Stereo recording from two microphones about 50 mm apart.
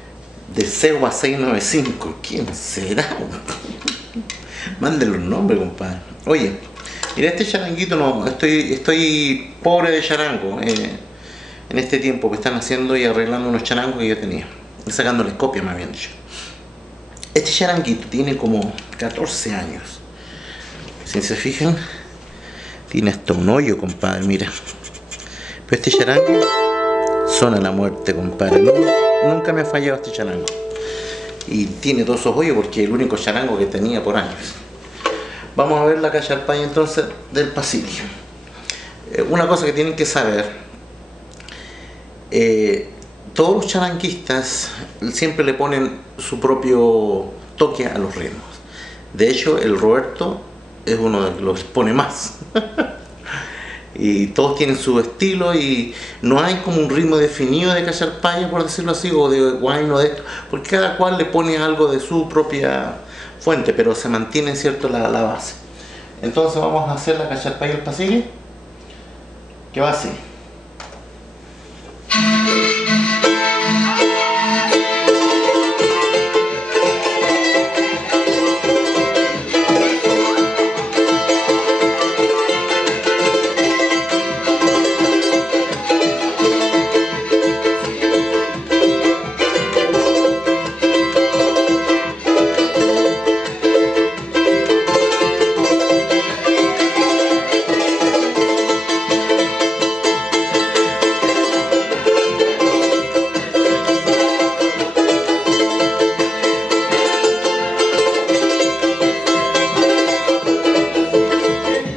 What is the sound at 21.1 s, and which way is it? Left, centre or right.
Speech, centre.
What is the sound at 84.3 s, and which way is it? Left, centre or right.
Music, centre.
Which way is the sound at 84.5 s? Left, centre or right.
Centre.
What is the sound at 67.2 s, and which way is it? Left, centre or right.
Speech, centre.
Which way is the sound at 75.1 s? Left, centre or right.
Centre.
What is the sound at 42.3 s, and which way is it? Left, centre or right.
Speech, centre.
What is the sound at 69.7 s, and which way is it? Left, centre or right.
Speech, centre.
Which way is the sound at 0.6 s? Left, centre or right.
Centre.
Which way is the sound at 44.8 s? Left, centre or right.
Centre.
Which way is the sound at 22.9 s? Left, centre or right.
Centre.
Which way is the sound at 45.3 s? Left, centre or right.
Centre.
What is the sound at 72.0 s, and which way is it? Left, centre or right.
Music, left.